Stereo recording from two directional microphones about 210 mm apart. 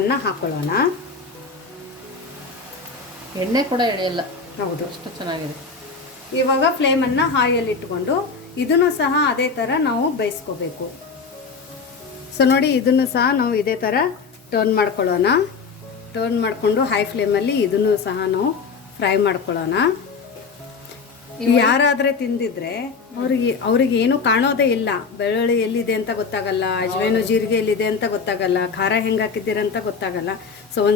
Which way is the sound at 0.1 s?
50° left (ahead or behind).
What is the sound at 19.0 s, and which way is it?
A woman's voice, 55° left (ahead or behind).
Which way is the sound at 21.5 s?
55° left (ahead or behind).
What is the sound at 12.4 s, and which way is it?
A woman's voice, 55° left (ahead or behind).